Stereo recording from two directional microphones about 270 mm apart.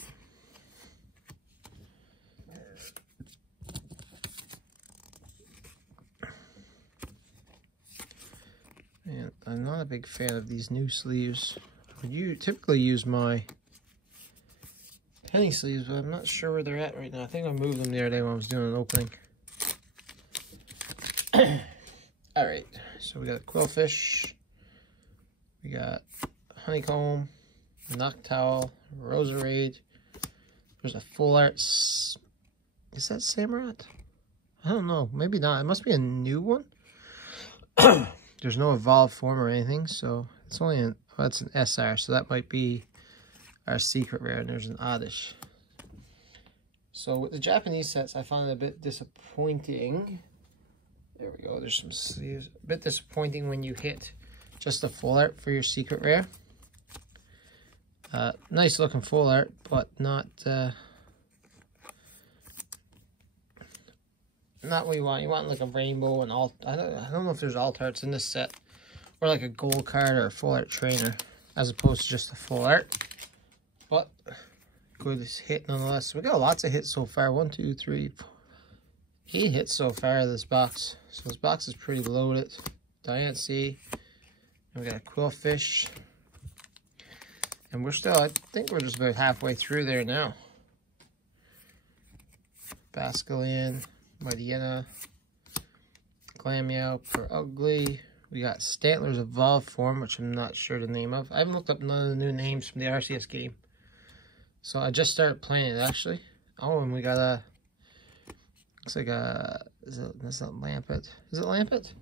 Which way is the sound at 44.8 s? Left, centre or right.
Centre.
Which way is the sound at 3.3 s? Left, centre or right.
Centre.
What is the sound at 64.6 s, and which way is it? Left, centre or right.
Speech, centre.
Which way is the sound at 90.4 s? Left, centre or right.
Right.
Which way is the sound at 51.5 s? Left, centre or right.
Right.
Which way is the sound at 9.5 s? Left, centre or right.
Centre.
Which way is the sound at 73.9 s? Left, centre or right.
Centre.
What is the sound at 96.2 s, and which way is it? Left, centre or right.
Speech, centre.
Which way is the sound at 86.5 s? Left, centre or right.
Centre.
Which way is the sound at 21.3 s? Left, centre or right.
Right.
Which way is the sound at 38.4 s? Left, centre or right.
Centre.